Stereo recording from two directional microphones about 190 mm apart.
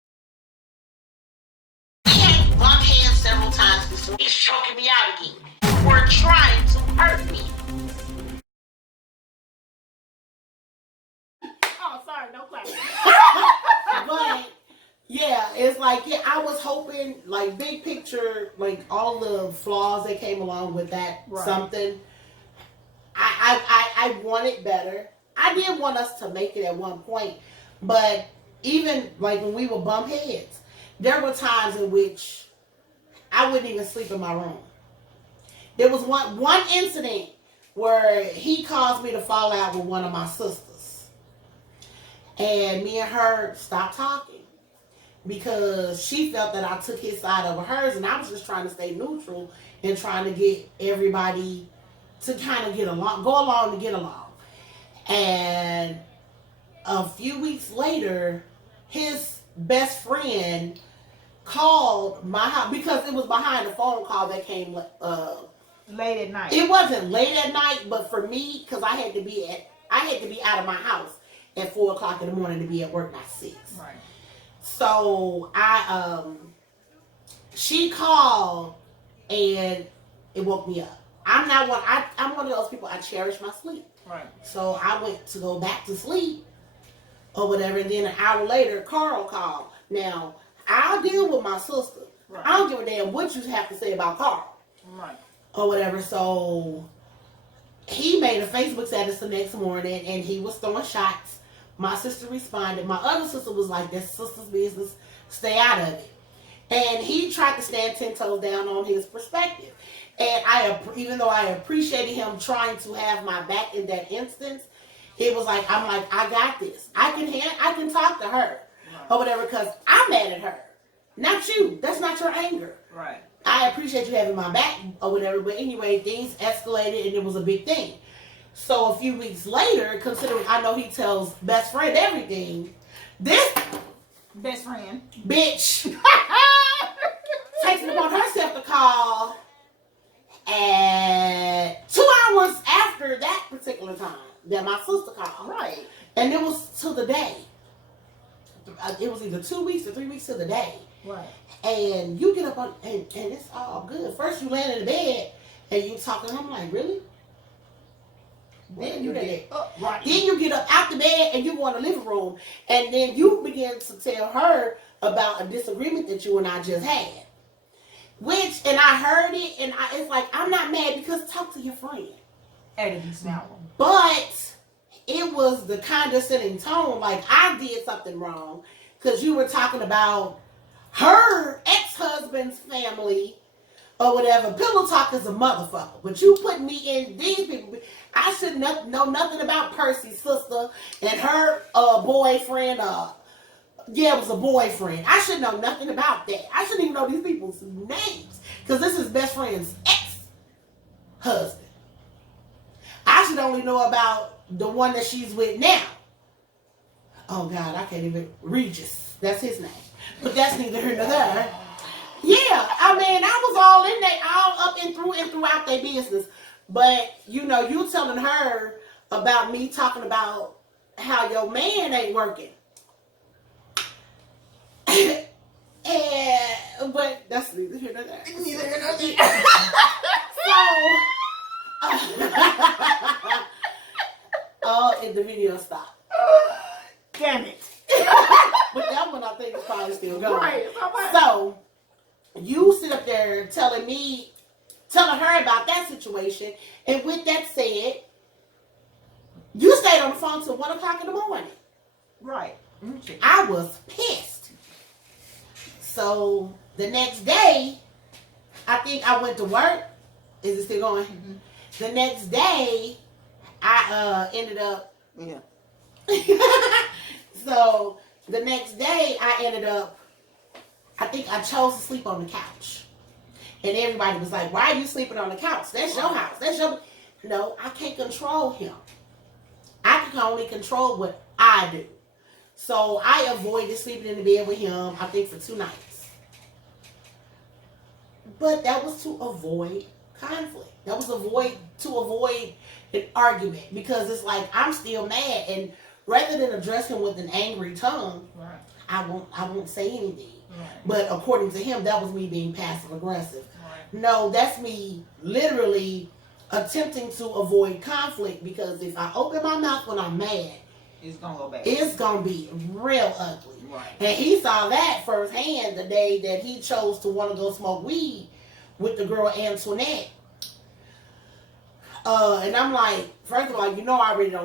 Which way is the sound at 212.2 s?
20° right (ahead or behind).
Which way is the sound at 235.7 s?
20° right (ahead or behind).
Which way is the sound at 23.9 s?
20° right (ahead or behind).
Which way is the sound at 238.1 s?
10° right (ahead or behind).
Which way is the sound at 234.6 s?
20° right (ahead or behind).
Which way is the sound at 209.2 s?
20° right (ahead or behind).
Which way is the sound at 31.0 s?
20° right (ahead or behind).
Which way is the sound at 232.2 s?
20° right (ahead or behind).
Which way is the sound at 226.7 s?
20° right (ahead or behind).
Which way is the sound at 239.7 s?
20° right (ahead or behind).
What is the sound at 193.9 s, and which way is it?
A woman's voice, 20° right (ahead or behind).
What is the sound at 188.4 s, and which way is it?
A woman's voice, 20° right (ahead or behind).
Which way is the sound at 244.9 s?
25° right (ahead or behind).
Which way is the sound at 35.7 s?
25° right (ahead or behind).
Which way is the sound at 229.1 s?
Centre (ahead or behind).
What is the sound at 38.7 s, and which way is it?
A woman's voice, 20° right (ahead or behind).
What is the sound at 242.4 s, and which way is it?
Speech, 25° right (ahead or behind).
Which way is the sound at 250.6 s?
20° right (ahead or behind).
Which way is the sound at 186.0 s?
20° right (ahead or behind).